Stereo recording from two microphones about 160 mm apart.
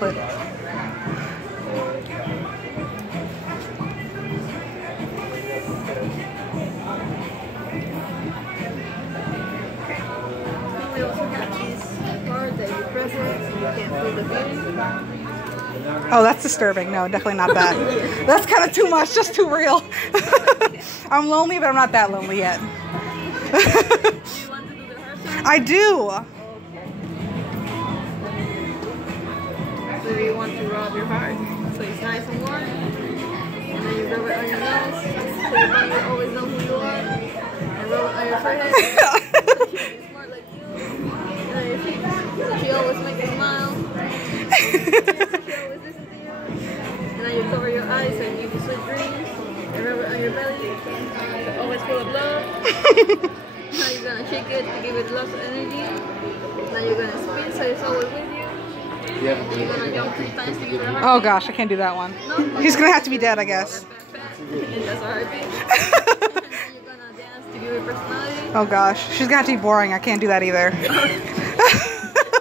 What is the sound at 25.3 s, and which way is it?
Speech, 20° left (ahead or behind).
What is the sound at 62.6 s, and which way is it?
Speech, 15° left (ahead or behind).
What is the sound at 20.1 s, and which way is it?
A woman's voice, 20° left (ahead or behind).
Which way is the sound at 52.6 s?
15° left (ahead or behind).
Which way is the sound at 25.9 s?
5° left (ahead or behind).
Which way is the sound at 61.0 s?
25° left (ahead or behind).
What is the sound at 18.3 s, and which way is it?
Speech, 30° left (ahead or behind).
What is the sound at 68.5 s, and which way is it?
Speech, 25° left (ahead or behind).